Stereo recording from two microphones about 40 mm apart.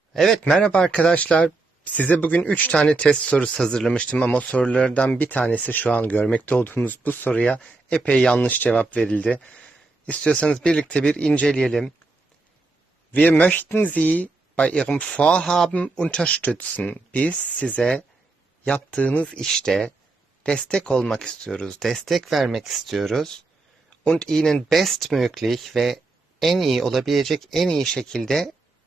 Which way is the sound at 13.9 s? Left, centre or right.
Left.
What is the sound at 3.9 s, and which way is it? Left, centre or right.
Speech, left.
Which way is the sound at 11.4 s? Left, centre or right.
Centre.